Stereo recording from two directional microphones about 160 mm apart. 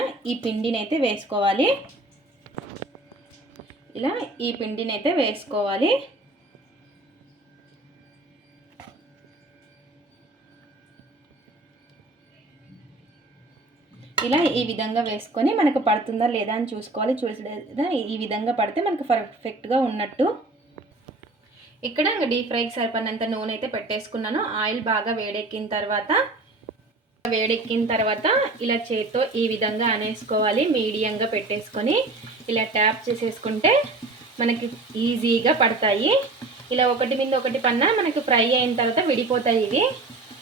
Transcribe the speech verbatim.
ఈ పిండిని అయితే వేసుకోవాలి. ఇలా ఈ పిండిని అయితే వేసుకోవాలి. ఇలా ఈ విధంగా వేసుకొని మనకు పడుతుందా లేదా అని చూసుకోవాలి. చూసా ఈ విధంగా పడితే మనకు పర్ఫెక్ట్గా ఉన్నట్టు. ఇక్కడ ఇంకా డీప్ ఫ్రైకి సరిపడినంత నూనె అయితే పెట్టేసుకున్నాను. ఆయిల్ బాగా వేడెక్కిన తర్వాత వేడెక్కిన తర్వాత ఇలా చేత్తో ఈ విధంగా అనేసుకోవాలి. మీడియంగా పెట్టేసుకొని ఇలా ట్యాప్ చేసేసుకుంటే మనకి ఈజీగా పడతాయి. ఇలా ఒకటి మీద ఒకటి పన్నా మనకు ఫ్రై అయిన తర్వాత విడిపోతాయి ఇవి.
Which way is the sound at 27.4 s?
45° right (ahead or behind).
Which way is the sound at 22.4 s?
40° right (ahead or behind).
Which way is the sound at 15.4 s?
40° right (ahead or behind).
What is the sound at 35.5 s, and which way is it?
Speech, 35° right (ahead or behind).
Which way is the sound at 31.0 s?
45° right (ahead or behind).